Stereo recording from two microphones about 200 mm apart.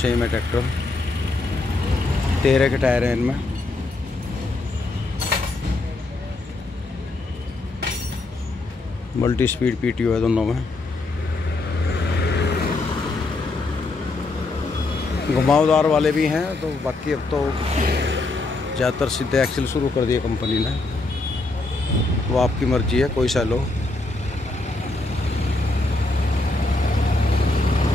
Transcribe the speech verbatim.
Same है tractor, तेरह के टायर हैं इनमें। मल्टी स्पीड पीटीओ है दोनों में। घुमावदार वाले भी हैं, तो बाकी अब तो ज़्यादातर सीधे एक्सेल शुरू कर दिया कंपनी ने, वो आपकी मर्जी है, कोई सा लो।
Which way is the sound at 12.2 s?
55° left (ahead or behind).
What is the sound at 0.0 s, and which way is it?
Speech, 5° left (ahead or behind).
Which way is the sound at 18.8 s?
Centre (ahead or behind).